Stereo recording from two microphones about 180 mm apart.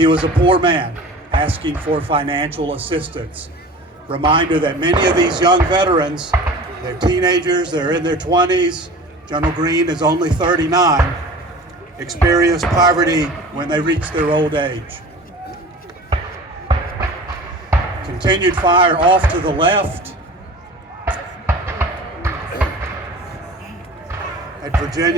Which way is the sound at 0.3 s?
30° right (ahead or behind).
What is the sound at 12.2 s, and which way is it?
A man's voice, 20° right (ahead or behind).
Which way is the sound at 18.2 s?
25° right (ahead or behind).